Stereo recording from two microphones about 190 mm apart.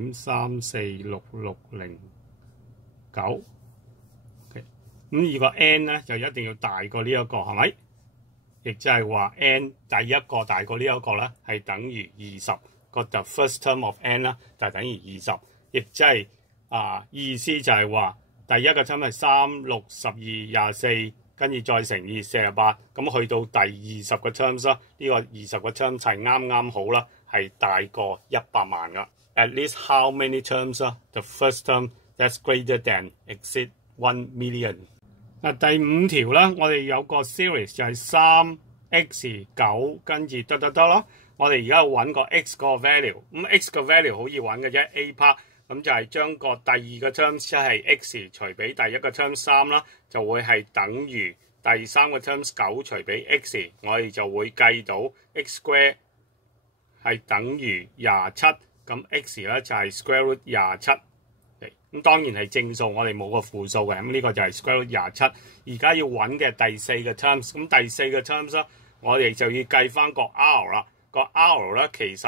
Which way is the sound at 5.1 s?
45° right (ahead or behind).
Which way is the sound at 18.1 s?
40° right (ahead or behind).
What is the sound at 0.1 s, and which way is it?
Speech, 45° right (ahead or behind).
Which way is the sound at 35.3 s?
45° right (ahead or behind).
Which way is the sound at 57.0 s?
50° right (ahead or behind).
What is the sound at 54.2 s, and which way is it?
Speech, 50° right (ahead or behind).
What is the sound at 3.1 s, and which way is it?
Speech, 45° right (ahead or behind).